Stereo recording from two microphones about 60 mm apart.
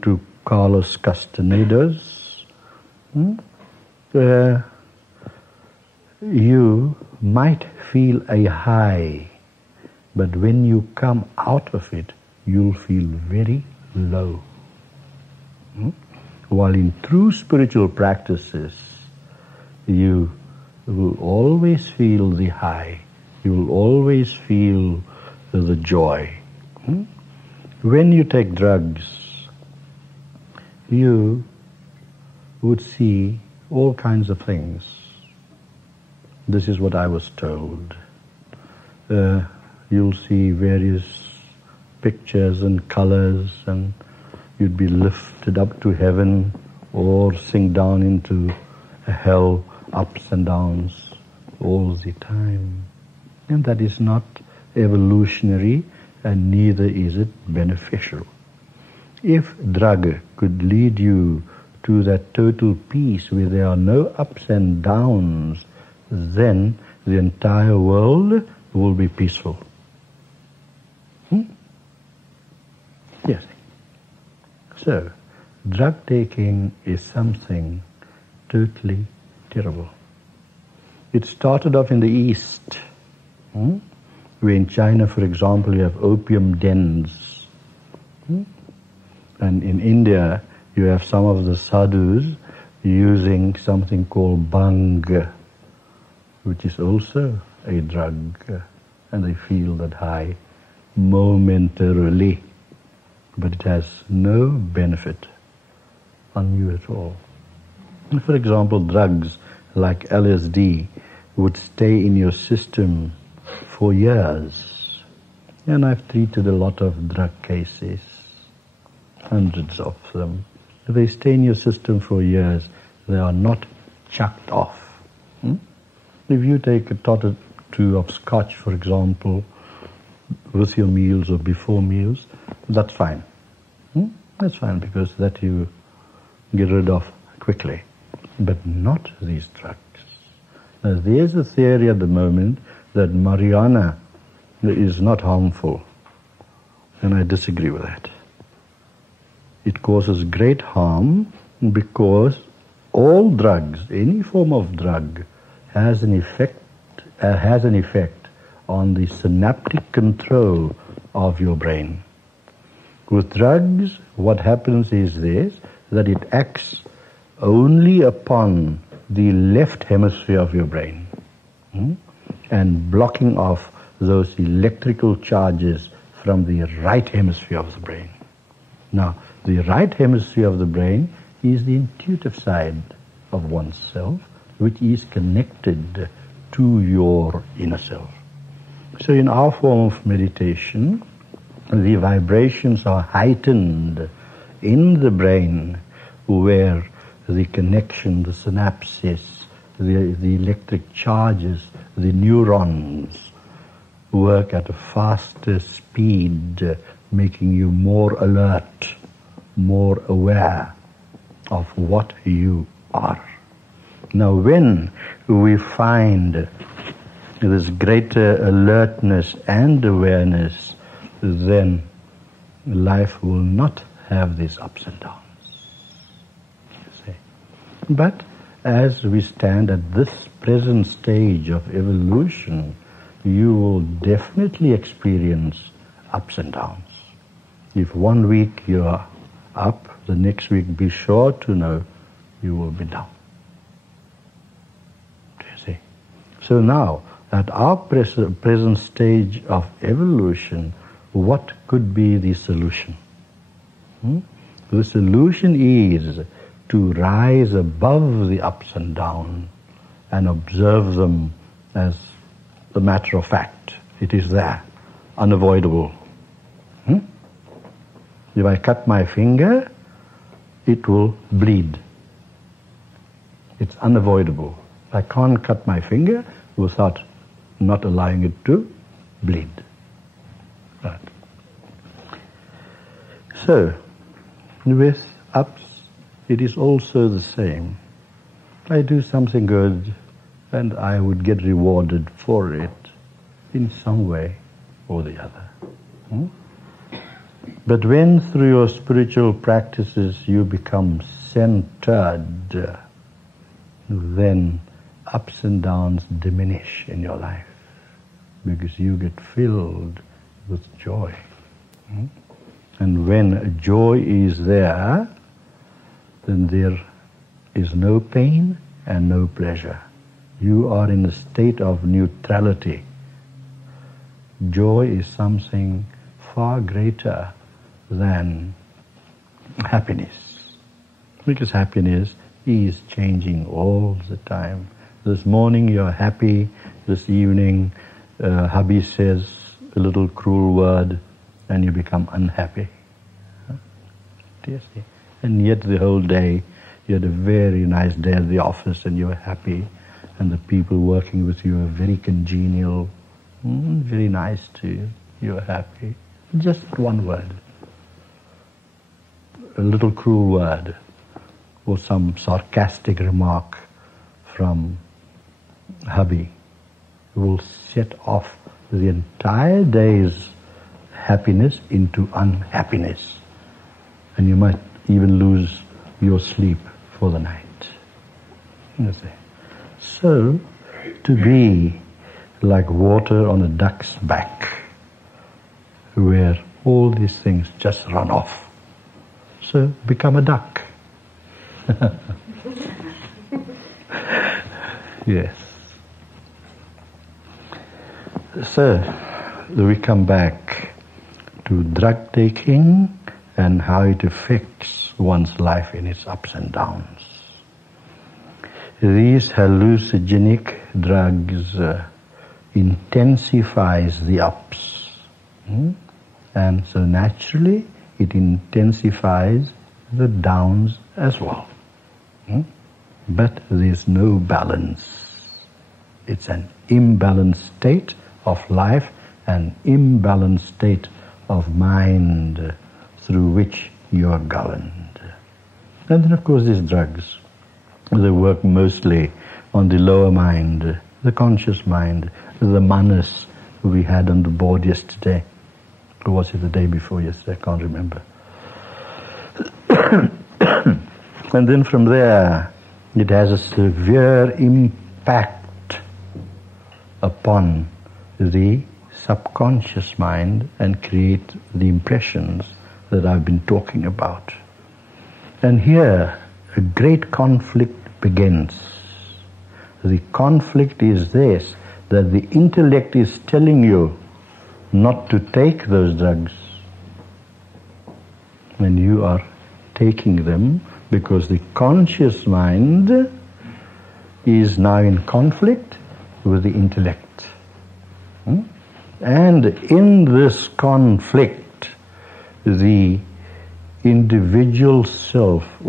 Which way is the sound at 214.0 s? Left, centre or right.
Right.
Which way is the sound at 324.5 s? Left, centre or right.
Right.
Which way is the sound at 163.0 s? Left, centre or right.
Right.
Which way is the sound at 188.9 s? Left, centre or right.
Right.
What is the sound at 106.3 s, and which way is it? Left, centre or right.
Speech, right.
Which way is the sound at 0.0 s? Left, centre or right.
Right.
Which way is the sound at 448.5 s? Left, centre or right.
Right.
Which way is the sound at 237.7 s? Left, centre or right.
Right.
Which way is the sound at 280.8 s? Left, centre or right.
Right.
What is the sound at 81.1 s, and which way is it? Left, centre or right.
Speech, right.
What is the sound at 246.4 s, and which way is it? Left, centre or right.
Speech, right.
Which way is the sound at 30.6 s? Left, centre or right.
Right.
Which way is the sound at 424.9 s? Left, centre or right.
Right.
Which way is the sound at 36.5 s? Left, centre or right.
Right.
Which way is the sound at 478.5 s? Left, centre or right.
Right.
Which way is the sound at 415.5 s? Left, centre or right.
Right.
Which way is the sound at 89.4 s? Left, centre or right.
Right.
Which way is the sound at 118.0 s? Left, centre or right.
Right.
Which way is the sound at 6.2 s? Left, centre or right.
Right.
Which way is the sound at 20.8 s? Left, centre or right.
Right.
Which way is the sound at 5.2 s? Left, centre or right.
Right.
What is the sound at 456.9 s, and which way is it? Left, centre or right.
Speech, right.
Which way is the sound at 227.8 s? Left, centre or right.
Right.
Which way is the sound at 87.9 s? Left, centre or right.
Right.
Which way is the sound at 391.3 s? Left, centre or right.
Right.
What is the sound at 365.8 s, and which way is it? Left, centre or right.
Speech, right.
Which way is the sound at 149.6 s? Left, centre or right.
Right.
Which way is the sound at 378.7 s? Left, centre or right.
Right.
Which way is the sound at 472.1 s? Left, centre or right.
Right.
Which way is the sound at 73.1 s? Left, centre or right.
Right.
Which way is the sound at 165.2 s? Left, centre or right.
Right.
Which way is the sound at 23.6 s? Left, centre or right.
Right.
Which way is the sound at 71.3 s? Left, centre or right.
Right.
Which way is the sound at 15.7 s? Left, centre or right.
Right.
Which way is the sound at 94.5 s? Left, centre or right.
Right.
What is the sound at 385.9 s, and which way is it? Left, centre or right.
Speech, right.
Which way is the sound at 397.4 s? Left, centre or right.
Right.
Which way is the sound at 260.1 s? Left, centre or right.
Right.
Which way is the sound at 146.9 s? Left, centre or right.
Right.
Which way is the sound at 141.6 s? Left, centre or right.
Right.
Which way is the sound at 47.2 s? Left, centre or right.
Right.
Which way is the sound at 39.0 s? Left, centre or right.
Right.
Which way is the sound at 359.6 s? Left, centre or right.
Right.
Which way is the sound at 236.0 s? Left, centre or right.
Right.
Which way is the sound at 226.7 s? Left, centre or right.
Right.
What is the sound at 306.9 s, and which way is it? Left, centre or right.
Speech, right.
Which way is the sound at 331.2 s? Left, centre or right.
Right.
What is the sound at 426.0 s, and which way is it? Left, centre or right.
Speech, right.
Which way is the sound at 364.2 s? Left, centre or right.
Right.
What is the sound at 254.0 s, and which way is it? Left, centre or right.
Speech, right.